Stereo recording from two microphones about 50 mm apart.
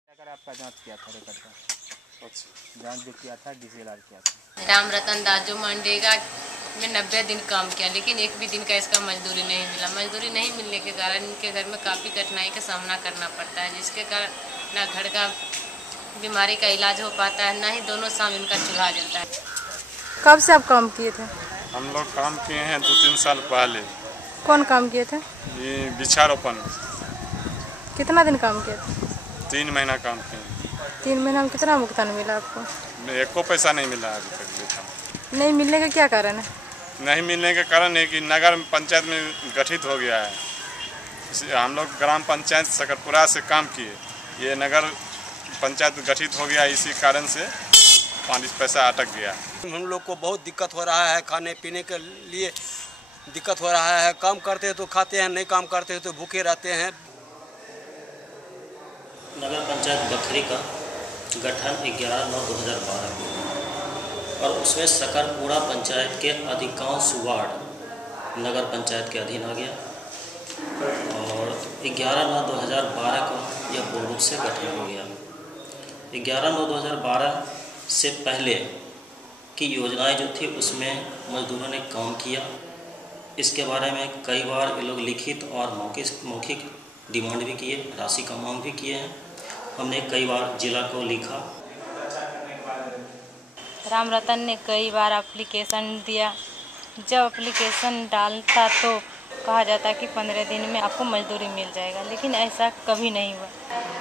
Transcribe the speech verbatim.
अगर आपका जांच किया था रिकॉर्ड का, अच्छा जांच जो किया था डीसीएलआर किया था। राम रतन दास जो मनरेगा में नब्बे दिन काम किया, लेकिन एक भी दिन का इसका मजदूरी नहीं मिला। मजदूरी नहीं मिलने के कारण इनके घर में काफ़ी कठिनाई का सामना करना पड़ता है, जिसके कारण ना घर का बीमारी का इलाज हो पाता है, ना ही दोनों शाम इनका चूल्हा जलता है। कब से आप काम किए थे? हम लोग काम किए हैं दो तीन साल पहले। कौन काम किए थे? ये वृक्षारोपण। कितना दिन काम किए थे? तीन महीना काम किए। तीन महीना में कितना भुगतान मिला आपको? एक को पैसा नहीं मिला अभी तक वेतन। नहीं मिलने का क्या कारण है? नहीं मिलने का कारण है कि नगर पंचायत में गठित हो गया है। हम लोग ग्राम पंचायत सकरपुरा से काम किए, ये नगर पंचायत गठित हो गया, इसी कारण से पाँच पैसा अटक गया। हम लोग को बहुत दिक्कत हो रहा है, खाने पीने के लिए दिक्कत हो रहा है। काम करते हैं तो खाते हैं, नहीं काम करते हैं तो भूखे रहते हैं। नगर पंचायत बखरी का गठन ग्यारह नौ दो हज़ार बारह को, और उसमें सकरपुरा पंचायत के अधिकांश वार्ड नगर पंचायत के अधीन आ गया, और ग्यारह नौ दो हज़ार बारह को यह पूर्व से गठन हो गया। ग्यारह नौ दो हज़ार बारह से पहले की योजनाएं जो थी उसमें मजदूरों ने काम किया। इसके बारे में कई बार ये लोग लिखित और मौखिक मौखिक डिमांड भी किए, राशि का मांग भी किए हैं। हमने कई बार जिला को लिखा। राम रतन ने कई बार एप्लीकेशन दिया। जब एप्लीकेशन डालता तो कहा जाता कि पंद्रह दिन में आपको मजदूरी मिल जाएगा, लेकिन ऐसा कभी नहीं हुआ।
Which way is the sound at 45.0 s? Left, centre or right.
Centre.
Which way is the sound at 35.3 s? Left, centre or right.
Right.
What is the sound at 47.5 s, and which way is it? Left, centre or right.
Vehicle, right.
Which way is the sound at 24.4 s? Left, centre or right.
Right.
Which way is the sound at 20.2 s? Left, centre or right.
Right.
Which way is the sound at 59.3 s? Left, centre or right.
Centre.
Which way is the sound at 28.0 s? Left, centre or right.
Right.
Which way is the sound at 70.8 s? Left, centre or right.
Centre.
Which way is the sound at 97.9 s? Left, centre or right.
Centre.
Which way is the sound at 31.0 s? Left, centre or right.
Right.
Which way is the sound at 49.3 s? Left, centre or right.
Right.